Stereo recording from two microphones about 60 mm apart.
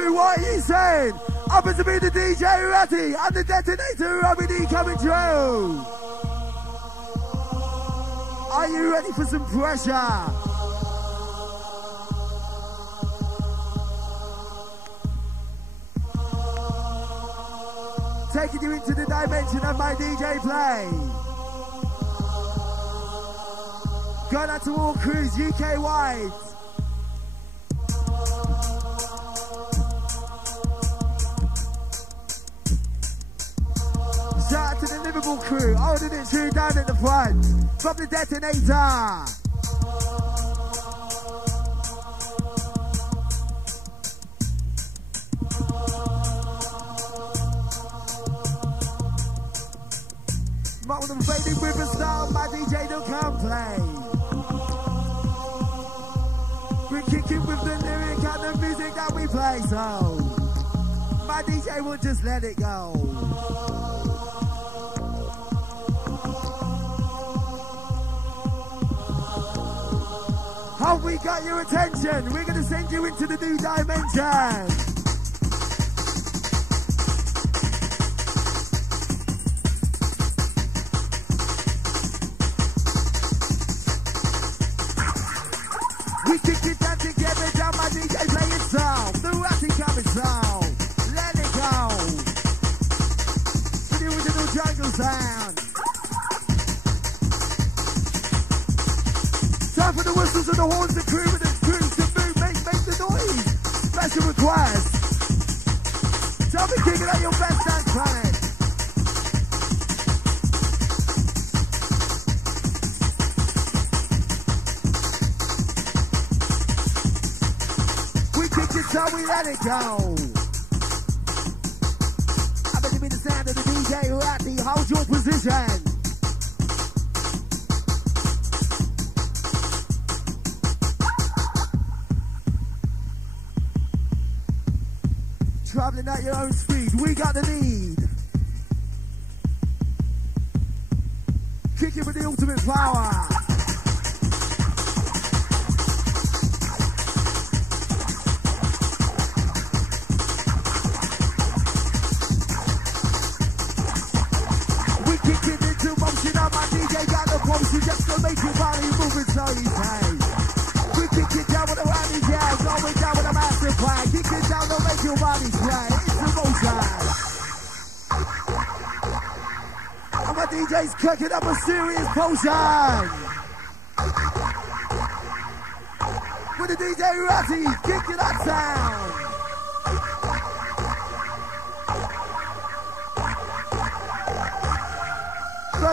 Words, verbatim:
What are you saying? Happens to be the D J Ratty and the detonator Robbie D coming through. Are you ready for some pressure? Taking you into the dimension of my D J play. Going out to all crews U K wide. Shout out to the Liverpool crew, holding it true down at the front. From the detonator. But with them fading river style, my D J don't come play. We're kicking with the lyric and the music that we play, so my D J will just let it go. Have we got your attention? We're gonna send you into the new dimension. We kick it down together, down my D J playing sound. The Ratty coming sound. Let it go. The original jungle sound. Time for the whistles and the horns and crew and the crews to move, make, make the noise. Special request. Tell me kicking out your best dance planet. So we let it go. I bet you be the sound of the D J Ratty. Hold your position. Traveling at your own speed, we got the lead. Kicking with the ultimate power. You just gonna make your body move it so you can. We kick it down with a Ratty jazz, going down with a massive plan. Kick it down, don't make your body sway. It's the motion. And my D J's cooking up a serious potion. With the D J Ratty, kicking that sound.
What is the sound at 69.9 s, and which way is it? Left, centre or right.
Speech, right.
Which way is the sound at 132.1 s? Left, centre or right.
Right.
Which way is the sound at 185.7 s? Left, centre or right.
Right.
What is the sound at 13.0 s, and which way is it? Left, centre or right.
Music, right.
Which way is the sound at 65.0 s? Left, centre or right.
Right.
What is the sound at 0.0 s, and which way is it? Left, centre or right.
Speech, right.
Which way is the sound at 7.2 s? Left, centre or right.
Right.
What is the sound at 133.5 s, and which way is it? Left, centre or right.
Music, right.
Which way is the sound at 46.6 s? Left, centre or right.
Right.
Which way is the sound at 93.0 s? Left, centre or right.
Right.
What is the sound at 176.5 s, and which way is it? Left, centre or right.
Music, right.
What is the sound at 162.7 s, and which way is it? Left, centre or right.
Music, right.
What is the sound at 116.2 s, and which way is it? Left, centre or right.
Music, right.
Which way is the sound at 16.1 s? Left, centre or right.
Right.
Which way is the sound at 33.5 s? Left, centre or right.
Right.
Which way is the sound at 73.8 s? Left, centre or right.
Right.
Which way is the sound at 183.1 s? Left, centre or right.
Right.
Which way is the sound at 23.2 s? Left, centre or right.
Right.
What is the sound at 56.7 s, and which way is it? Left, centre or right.
Music, right.